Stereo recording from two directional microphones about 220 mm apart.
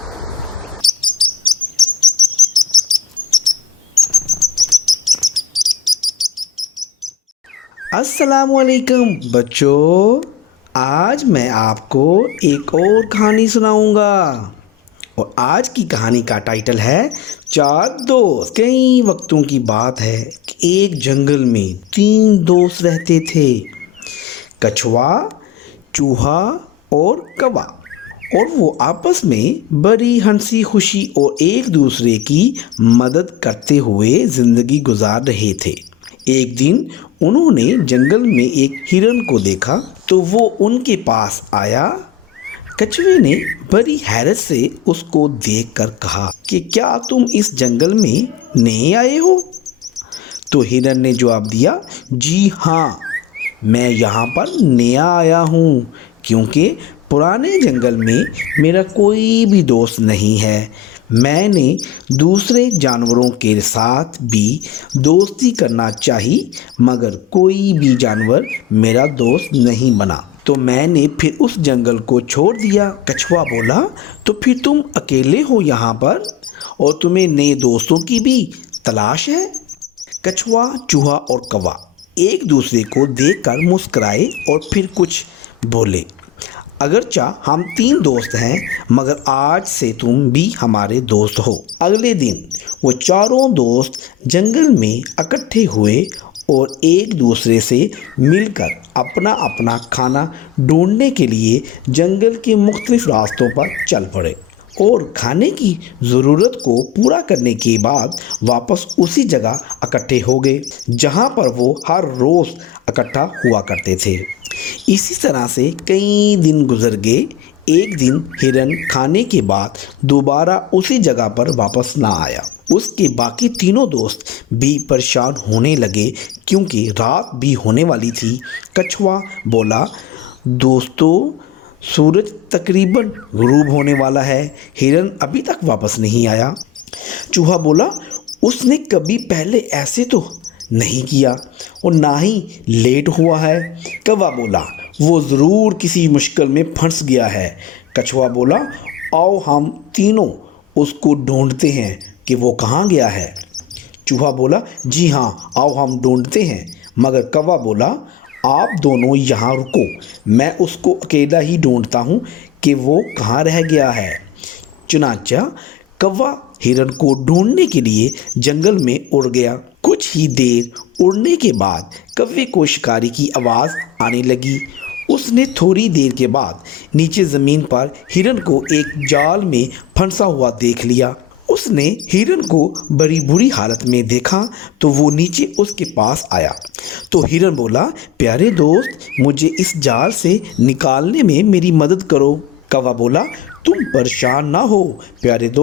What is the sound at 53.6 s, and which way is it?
Speech, 50° left (ahead or behind).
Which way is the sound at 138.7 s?
35° left (ahead or behind).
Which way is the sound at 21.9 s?
50° left (ahead or behind).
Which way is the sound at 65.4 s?
50° left (ahead or behind).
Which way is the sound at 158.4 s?
40° left (ahead or behind).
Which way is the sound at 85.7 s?
50° left (ahead or behind).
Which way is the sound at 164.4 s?
40° left (ahead or behind).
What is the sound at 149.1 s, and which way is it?
Speech, 40° left (ahead or behind).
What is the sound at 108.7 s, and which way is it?
Speech, 40° left (ahead or behind).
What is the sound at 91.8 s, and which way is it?
Speech, 40° left (ahead or behind).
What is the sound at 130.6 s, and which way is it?
Speech, 40° left (ahead or behind).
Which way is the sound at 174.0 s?
45° left (ahead or behind).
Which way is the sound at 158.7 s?
35° left (ahead or behind).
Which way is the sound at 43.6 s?
45° left (ahead or behind).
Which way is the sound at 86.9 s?
50° left (ahead or behind).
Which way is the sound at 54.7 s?
50° left (ahead or behind).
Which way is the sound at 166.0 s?
40° left (ahead or behind).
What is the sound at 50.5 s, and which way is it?
Speech, 45° left (ahead or behind).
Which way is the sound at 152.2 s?
35° left (ahead or behind).